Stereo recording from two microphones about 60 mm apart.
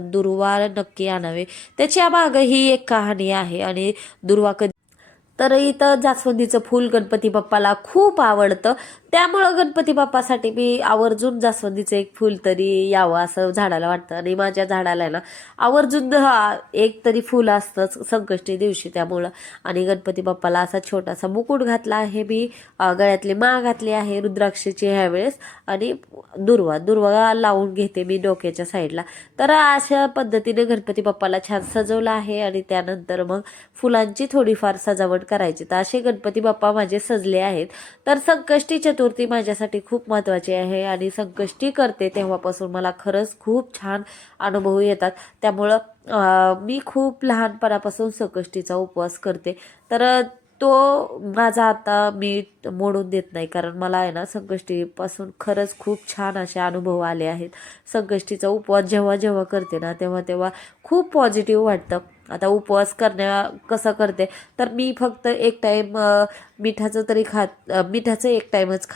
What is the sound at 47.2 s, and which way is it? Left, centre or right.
Speech, left.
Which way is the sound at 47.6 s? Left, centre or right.
Left.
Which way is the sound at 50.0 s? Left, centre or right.
Left.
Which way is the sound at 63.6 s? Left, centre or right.
Left.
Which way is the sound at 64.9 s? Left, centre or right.
Left.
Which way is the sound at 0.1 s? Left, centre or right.
Left.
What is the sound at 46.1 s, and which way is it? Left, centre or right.
Speech, left.